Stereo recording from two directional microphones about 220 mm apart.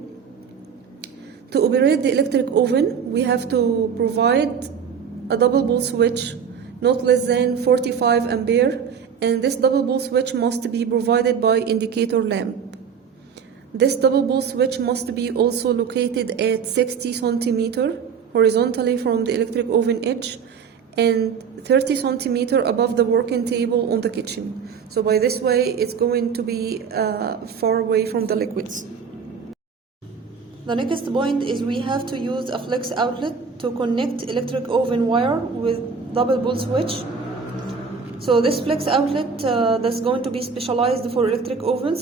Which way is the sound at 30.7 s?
20° right (ahead or behind).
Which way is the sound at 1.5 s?
50° right (ahead or behind).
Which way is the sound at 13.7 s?
50° right (ahead or behind).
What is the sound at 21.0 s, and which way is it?
Speech, 50° right (ahead or behind).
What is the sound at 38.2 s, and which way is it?
A woman's voice, 25° right (ahead or behind).